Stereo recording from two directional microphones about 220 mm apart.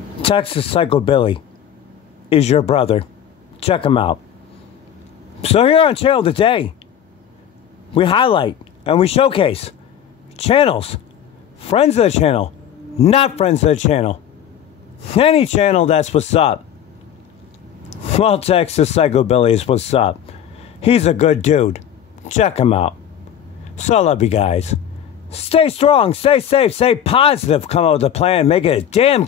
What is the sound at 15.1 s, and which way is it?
Speech, 25° left (ahead or behind).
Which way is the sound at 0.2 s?
25° left (ahead or behind).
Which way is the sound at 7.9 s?
25° left (ahead or behind).